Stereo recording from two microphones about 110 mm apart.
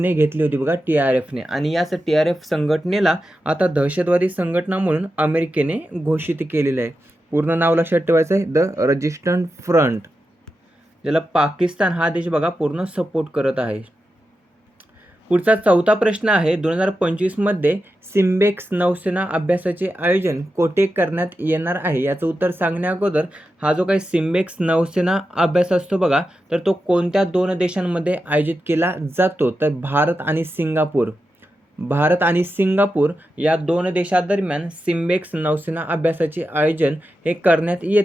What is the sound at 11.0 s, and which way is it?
Speech, 5° right (ahead or behind).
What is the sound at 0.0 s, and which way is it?
Speech, 20° right (ahead or behind).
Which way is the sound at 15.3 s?
15° right (ahead or behind).